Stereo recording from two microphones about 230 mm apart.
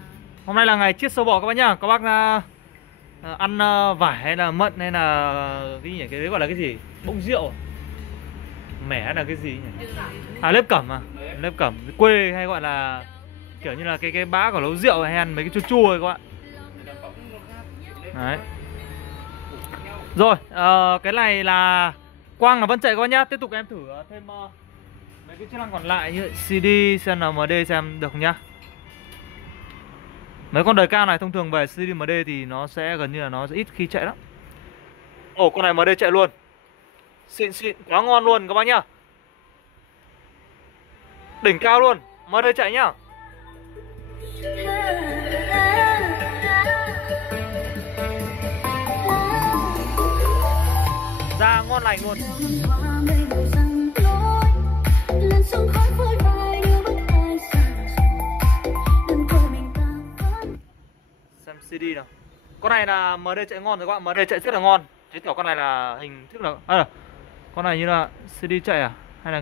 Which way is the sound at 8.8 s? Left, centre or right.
Left.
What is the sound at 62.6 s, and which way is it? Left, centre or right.
Speech, left.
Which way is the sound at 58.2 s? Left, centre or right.
Centre.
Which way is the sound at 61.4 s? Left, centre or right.
Left.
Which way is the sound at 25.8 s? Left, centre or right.
Left.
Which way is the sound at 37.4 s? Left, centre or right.
Left.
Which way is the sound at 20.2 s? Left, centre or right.
Left.